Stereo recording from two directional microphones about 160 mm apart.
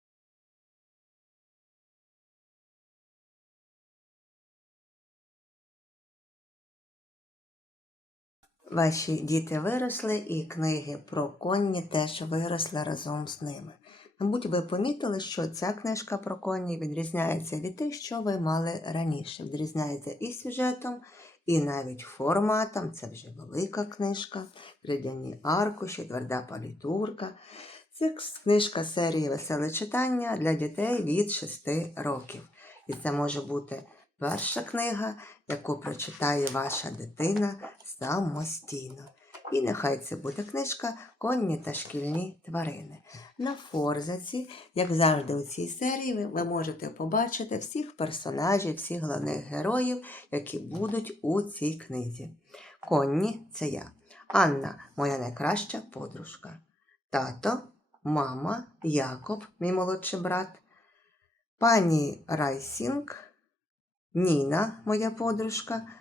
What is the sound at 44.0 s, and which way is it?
Speech, 30° left (ahead or behind).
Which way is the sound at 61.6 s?
20° left (ahead or behind).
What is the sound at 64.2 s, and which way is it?
Speech, 10° left (ahead or behind).